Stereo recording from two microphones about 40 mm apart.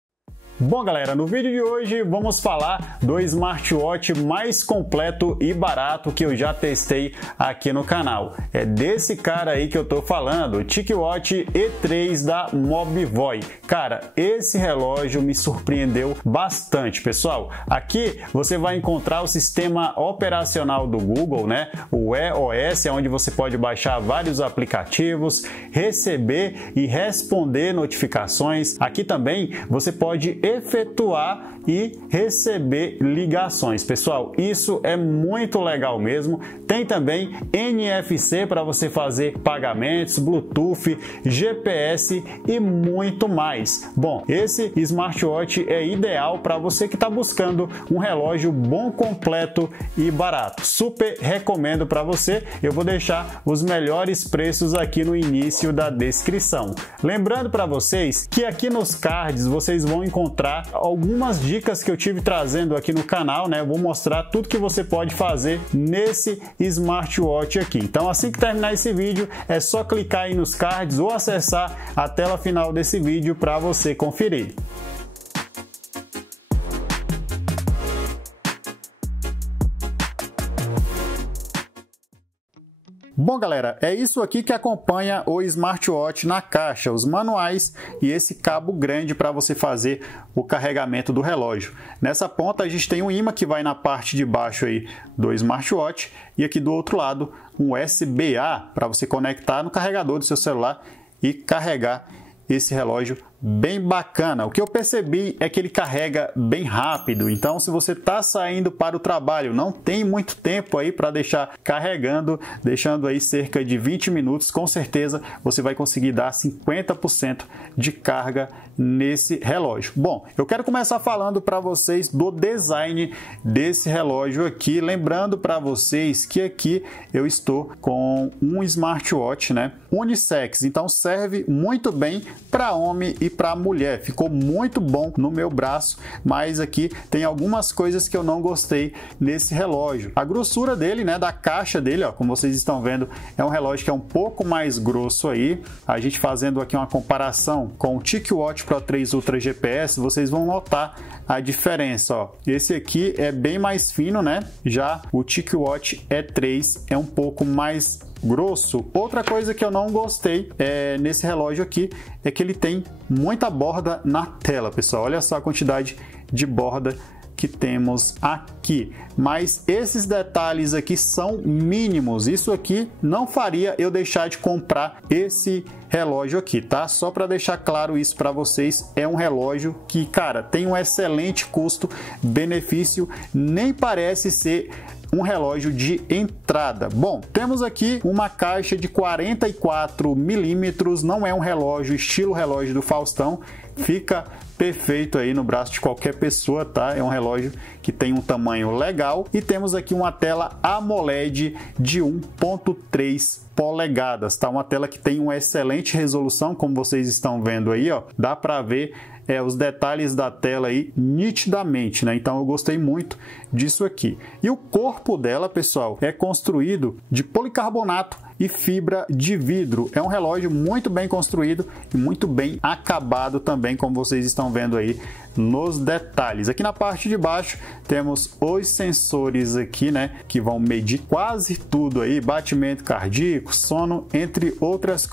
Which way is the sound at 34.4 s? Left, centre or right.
Left.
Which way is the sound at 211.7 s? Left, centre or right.
Left.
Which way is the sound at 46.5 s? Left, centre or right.
Left.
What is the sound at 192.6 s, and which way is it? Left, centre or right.
Speech, left.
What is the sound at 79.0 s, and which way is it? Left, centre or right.
Music, centre.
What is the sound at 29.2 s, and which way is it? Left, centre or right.
Speech, left.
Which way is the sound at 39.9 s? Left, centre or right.
Left.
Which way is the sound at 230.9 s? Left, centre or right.
Left.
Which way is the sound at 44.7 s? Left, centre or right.
Left.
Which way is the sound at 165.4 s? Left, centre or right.
Left.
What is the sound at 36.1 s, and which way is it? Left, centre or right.
Speech, left.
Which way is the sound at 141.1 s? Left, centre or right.
Left.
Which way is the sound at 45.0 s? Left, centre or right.
Left.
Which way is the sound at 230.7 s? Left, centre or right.
Centre.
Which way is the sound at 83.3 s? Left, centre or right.
Left.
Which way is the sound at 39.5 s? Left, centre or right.
Left.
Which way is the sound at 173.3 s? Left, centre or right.
Left.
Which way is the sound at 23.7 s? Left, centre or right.
Left.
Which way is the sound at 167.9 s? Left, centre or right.
Left.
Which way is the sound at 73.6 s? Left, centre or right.
Left.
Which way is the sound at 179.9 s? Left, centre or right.
Left.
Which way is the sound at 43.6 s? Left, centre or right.
Left.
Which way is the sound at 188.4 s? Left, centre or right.
Left.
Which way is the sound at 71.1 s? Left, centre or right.
Left.